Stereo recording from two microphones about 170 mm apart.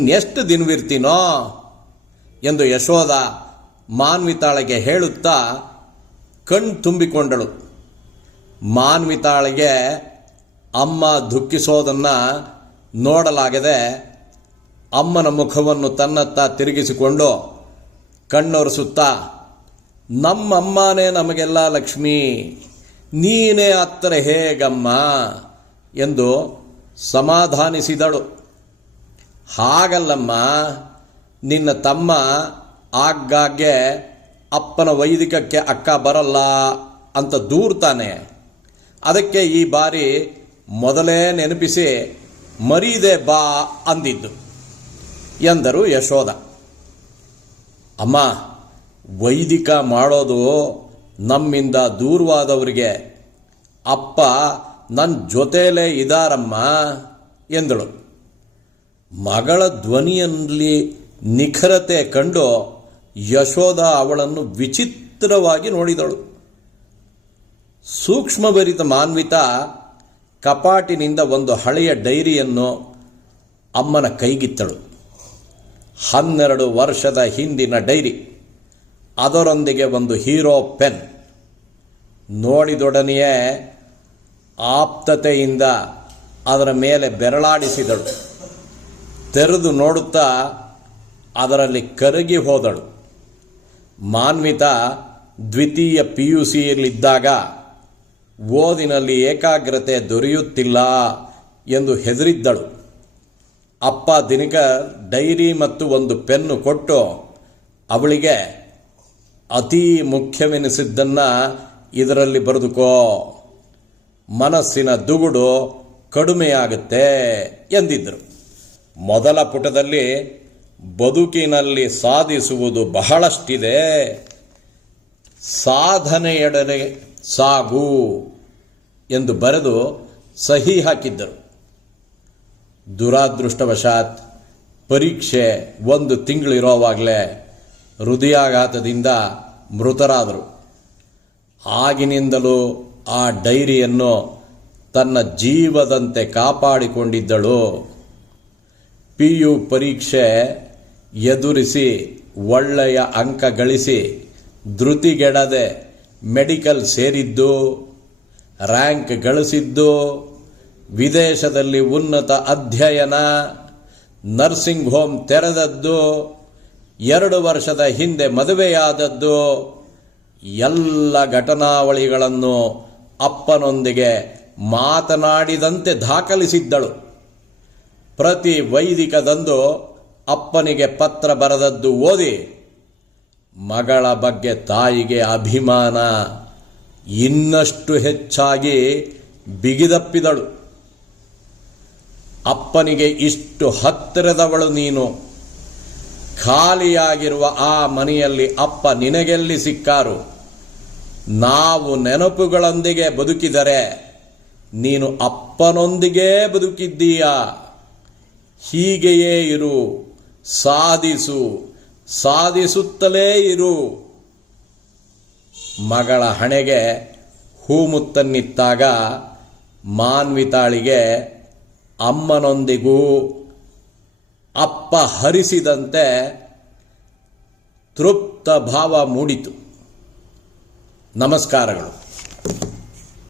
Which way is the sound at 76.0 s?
15° left (ahead or behind).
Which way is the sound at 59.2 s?
20° left (ahead or behind).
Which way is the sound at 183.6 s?
15° left (ahead or behind).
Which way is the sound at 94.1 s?
15° left (ahead or behind).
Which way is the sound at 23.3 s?
20° left (ahead or behind).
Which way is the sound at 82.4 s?
15° left (ahead or behind).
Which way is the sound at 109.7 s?
15° left (ahead or behind).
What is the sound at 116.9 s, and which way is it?
A man's voice, 15° left (ahead or behind).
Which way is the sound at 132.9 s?
20° left (ahead or behind).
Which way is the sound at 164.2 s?
20° left (ahead or behind).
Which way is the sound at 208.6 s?
15° left (ahead or behind).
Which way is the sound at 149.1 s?
20° left (ahead or behind).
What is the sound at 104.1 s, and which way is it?
A man's voice, 15° left (ahead or behind).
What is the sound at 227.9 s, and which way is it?
A man's voice, 20° left (ahead or behind).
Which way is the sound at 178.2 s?
20° left (ahead or behind).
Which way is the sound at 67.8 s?
20° left (ahead or behind).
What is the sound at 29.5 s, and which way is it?
A man's voice, 20° left (ahead or behind).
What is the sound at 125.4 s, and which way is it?
A man's voice, 15° left (ahead or behind).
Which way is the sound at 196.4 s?
15° left (ahead or behind).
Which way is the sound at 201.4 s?
15° left (ahead or behind).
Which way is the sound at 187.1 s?
20° left (ahead or behind).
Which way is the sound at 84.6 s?
15° left (ahead or behind).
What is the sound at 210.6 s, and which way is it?
A man's voice, 15° left (ahead or behind).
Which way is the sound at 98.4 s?
15° left (ahead or behind).